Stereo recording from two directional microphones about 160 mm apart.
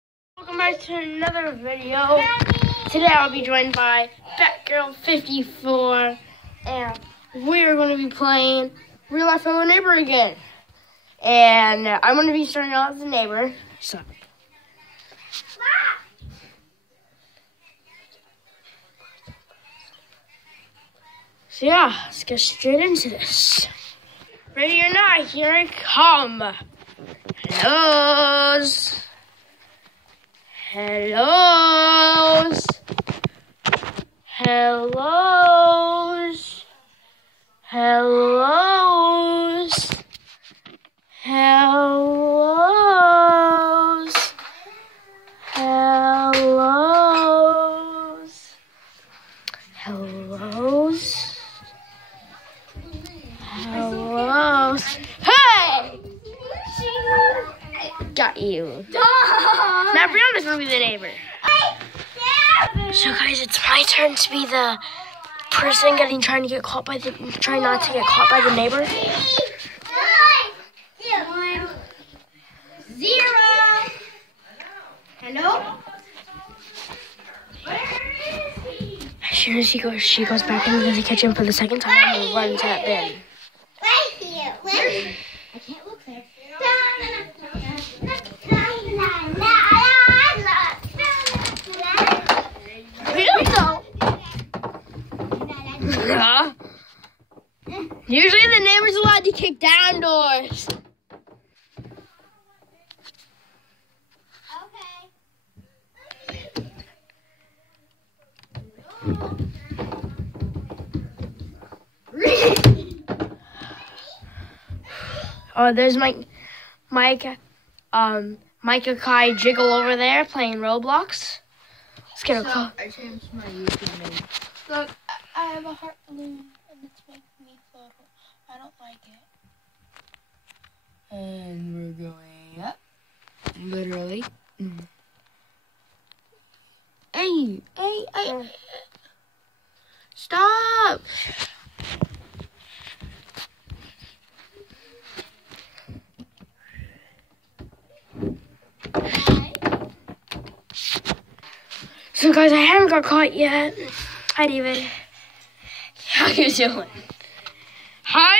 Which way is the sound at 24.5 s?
10° left (ahead or behind).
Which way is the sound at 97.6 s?
Centre (ahead or behind).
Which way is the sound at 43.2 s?
15° right (ahead or behind).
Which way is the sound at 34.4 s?
20° left (ahead or behind).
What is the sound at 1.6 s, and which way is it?
Speech, 35° right (ahead or behind).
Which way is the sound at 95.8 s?
20° left (ahead or behind).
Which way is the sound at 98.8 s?
30° left (ahead or behind).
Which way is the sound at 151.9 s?
5° right (ahead or behind).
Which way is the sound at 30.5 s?
20° left (ahead or behind).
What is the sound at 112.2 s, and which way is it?
Door, 20° left (ahead or behind).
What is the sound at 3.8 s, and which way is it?
A woman's voice, 30° left (ahead or behind).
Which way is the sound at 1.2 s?
15° right (ahead or behind).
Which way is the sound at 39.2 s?
35° left (ahead or behind).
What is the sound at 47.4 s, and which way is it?
Humming, 40° right (ahead or behind).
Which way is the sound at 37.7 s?
15° left (ahead or behind).